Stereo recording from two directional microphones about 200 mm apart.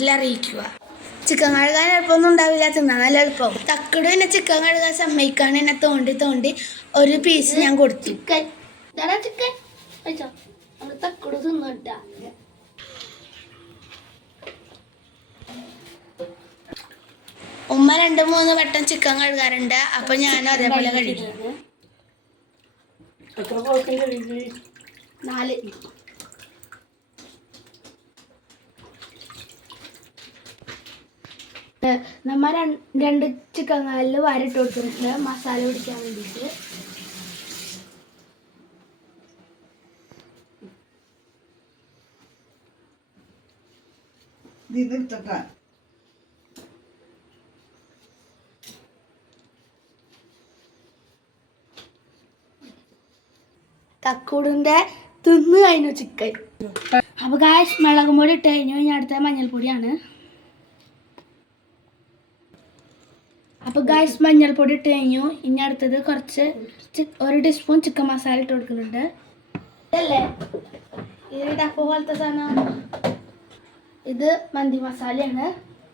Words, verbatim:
അറിയിക്കുക. ചിക്കൻ കഴുകാൻ എളുപ്പമൊന്നും ഉണ്ടാവില്ല, തിന്നാൻ നല്ല എളുപ്പം. തക്കട് പിന്നെ ചിക്കൻ കഴുകാൻ സമ്മതിക്കാണ്. എന്നെ തോണ്ടി തോണ്ടി ഒരു പീസ് ഞാൻ കൊടുത്തു. ചിക്കൻ ചിക്കൻ തക്കട് തിന്നിട്ട ഉമ്മ രണ്ട് മൂന്ന് വട്ടം ചിക്കൻ കഴുകാറുണ്ട്. അപ്പൊ ഞാനും അതേപോലെ കഴുകി. നാല് നമ്മ രണ്ട് ചിക്കൻ കാലിൽ വാരിട്ട് കൊടുത്തിട്ടുണ്ട് മസാല പിടിക്കാൻ വേണ്ടിയിട്ട്. തക്കൂടിന്റെ തിന്ന് കഴിഞ്ഞു ചിക്കൻ. അപ്പൊ ഗായ്സ് മുളകും പൊടി ഇട്ട് കഴിഞ്ഞു. ഇനി അടുത്ത മഞ്ഞൾപ്പൊടിയാണ്. അപ്പൊ ഗായ്സ് മഞ്ഞൾപ്പൊടി ഇട്ട് കഴിഞ്ഞു. ഇനി അടുത്തത് കുറച്ച് ഒരു ടീസ്പൂൺ ചിക്കൻ മസാല ഇട്ട് കൊടുക്കുന്നുണ്ട്. ഇതല്ലേ ഇത് ഡപ്പ പോലത്തെ സാധനം, ഇത് മന്തി മസാലയാണ്.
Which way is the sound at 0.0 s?
20° left (ahead or behind).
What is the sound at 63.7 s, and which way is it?
A woman's voice, 50° left (ahead or behind).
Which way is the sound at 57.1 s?
40° left (ahead or behind).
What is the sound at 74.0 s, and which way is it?
A woman's voice, 20° left (ahead or behind).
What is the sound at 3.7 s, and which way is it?
A woman's voice, 40° left (ahead or behind).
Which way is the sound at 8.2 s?
15° left (ahead or behind).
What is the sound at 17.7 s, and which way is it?
A woman's voice, 25° left (ahead or behind).